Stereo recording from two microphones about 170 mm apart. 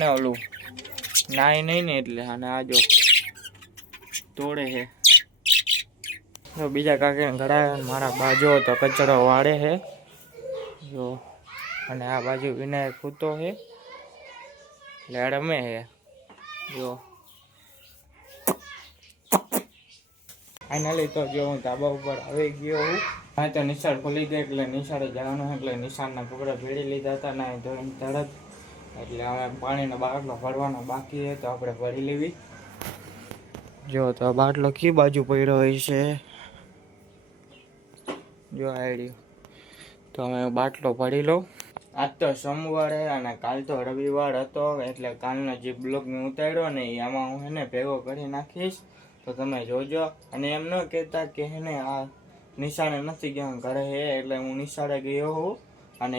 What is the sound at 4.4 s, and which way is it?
Speech, 10° right (ahead or behind).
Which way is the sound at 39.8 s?
Centre (ahead or behind).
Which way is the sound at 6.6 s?
15° right (ahead or behind).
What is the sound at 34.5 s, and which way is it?
Speech, 40° right (ahead or behind).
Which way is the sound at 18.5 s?
15° right (ahead or behind).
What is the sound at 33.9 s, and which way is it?
Speech, 20° right (ahead or behind).